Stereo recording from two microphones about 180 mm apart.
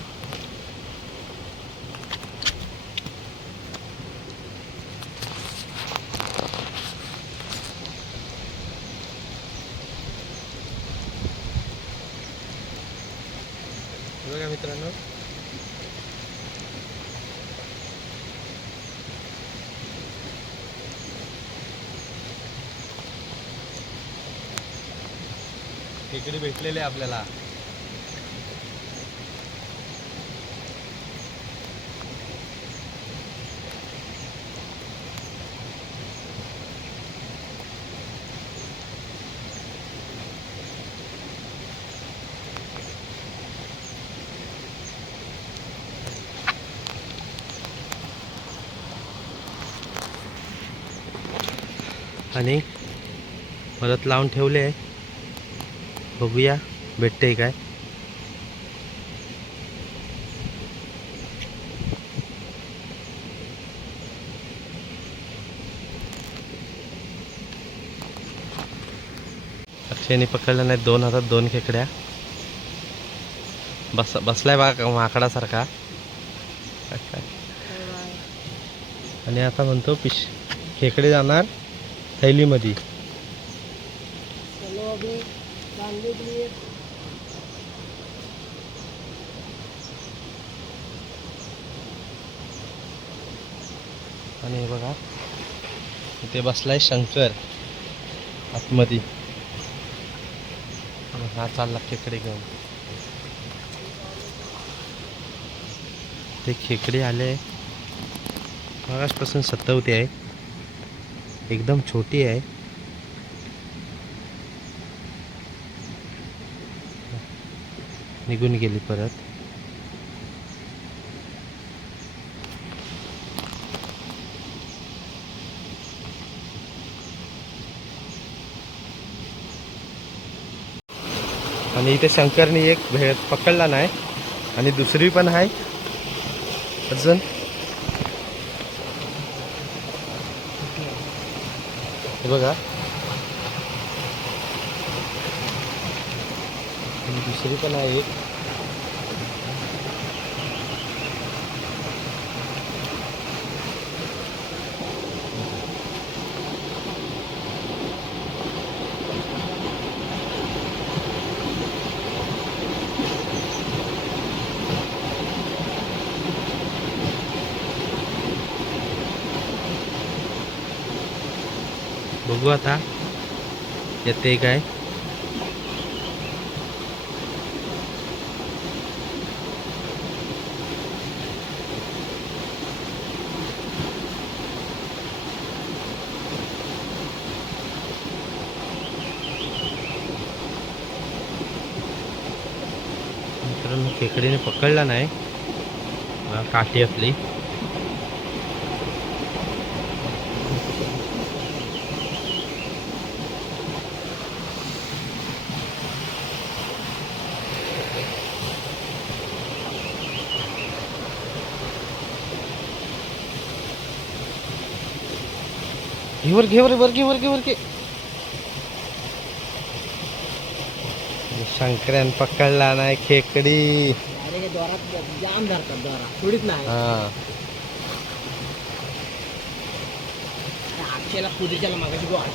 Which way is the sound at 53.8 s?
5° left (ahead or behind).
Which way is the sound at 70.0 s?
15° left (ahead or behind).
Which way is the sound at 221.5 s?
5° left (ahead or behind).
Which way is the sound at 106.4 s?
10° left (ahead or behind).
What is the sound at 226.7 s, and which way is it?
Speech, 25° left (ahead or behind).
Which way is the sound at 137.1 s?
15° left (ahead or behind).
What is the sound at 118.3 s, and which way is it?
Speech, 10° right (ahead or behind).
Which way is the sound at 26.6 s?
Centre (ahead or behind).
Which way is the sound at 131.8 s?
10° left (ahead or behind).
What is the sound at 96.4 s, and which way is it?
Speech, centre (ahead or behind).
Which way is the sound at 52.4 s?
Centre (ahead or behind).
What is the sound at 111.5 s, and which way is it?
Speech, 10° right (ahead or behind).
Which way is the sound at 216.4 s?
10° left (ahead or behind).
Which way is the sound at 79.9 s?
25° right (ahead or behind).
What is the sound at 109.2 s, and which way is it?
Speech, centre (ahead or behind).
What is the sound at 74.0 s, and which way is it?
Speech, 10° left (ahead or behind).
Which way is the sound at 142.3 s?
25° left (ahead or behind).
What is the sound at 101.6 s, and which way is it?
Speech, 5° right (ahead or behind).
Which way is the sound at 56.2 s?
10° left (ahead or behind).